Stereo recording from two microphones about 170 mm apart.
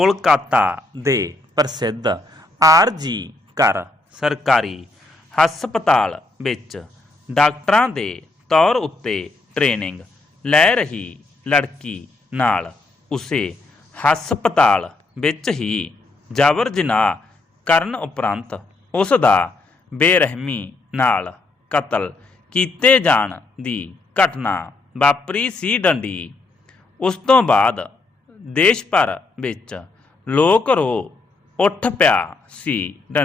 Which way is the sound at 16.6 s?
5° left (ahead or behind).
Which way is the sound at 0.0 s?
Centre (ahead or behind).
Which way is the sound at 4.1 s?
5° right (ahead or behind).